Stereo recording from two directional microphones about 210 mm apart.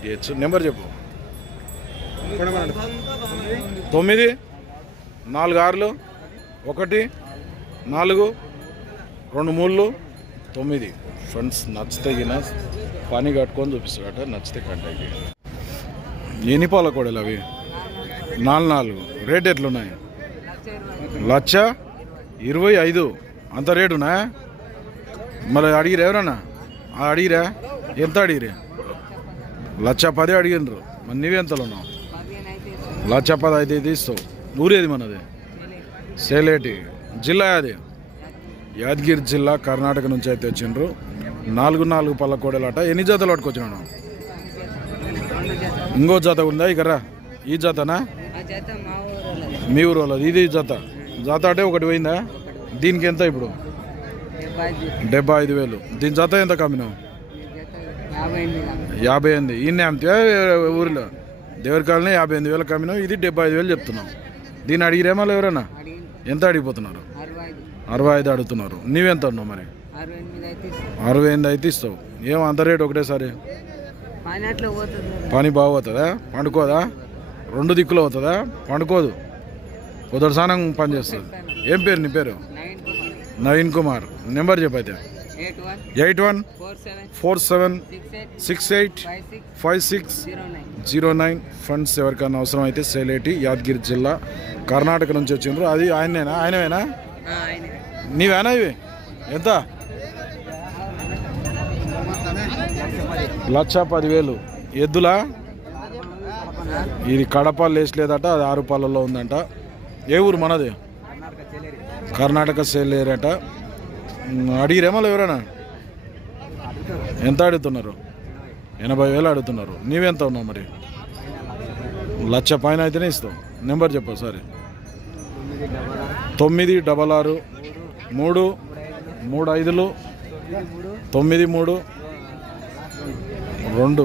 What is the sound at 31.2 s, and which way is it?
Speech, 10° left (ahead or behind).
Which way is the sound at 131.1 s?
10° right (ahead or behind).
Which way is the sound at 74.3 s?
45° left (ahead or behind).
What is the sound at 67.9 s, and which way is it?
A man's voice, 5° left (ahead or behind).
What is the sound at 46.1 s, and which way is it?
A man's voice, 10° right (ahead or behind).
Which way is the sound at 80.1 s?
5° left (ahead or behind).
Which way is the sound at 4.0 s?
Centre (ahead or behind).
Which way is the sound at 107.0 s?
5° left (ahead or behind).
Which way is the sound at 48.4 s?
45° left (ahead or behind).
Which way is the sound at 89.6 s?
Centre (ahead or behind).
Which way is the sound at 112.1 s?
Centre (ahead or behind).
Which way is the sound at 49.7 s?
5° left (ahead or behind).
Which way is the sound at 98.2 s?
Centre (ahead or behind).